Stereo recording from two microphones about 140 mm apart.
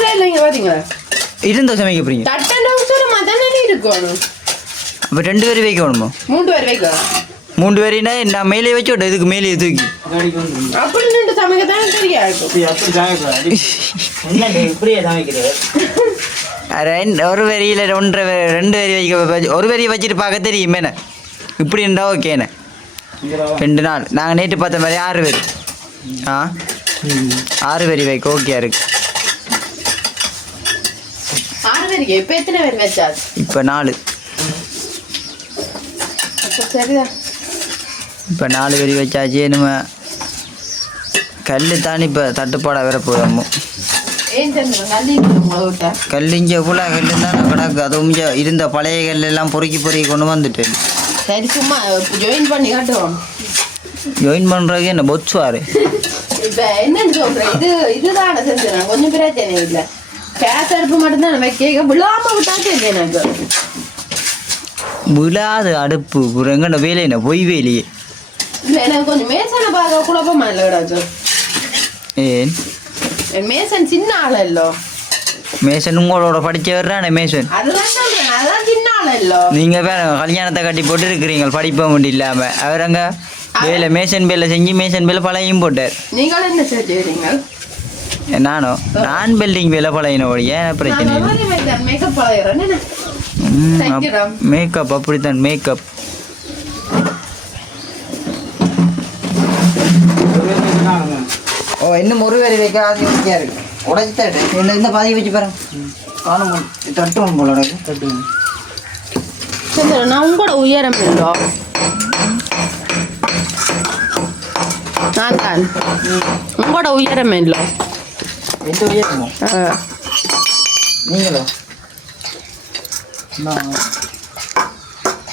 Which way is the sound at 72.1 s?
5° right (ahead or behind).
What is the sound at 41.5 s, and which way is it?
Speech, 5° right (ahead or behind).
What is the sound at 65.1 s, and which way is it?
Speech, 5° right (ahead or behind).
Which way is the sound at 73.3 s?
25° left (ahead or behind).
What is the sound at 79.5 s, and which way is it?
Speech, 5° right (ahead or behind).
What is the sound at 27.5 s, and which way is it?
Speech, centre (ahead or behind).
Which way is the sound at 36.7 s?
75° left (ahead or behind).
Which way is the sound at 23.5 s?
Centre (ahead or behind).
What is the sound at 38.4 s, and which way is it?
Speech, 5° left (ahead or behind).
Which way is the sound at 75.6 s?
Centre (ahead or behind).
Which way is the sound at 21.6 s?
5° right (ahead or behind).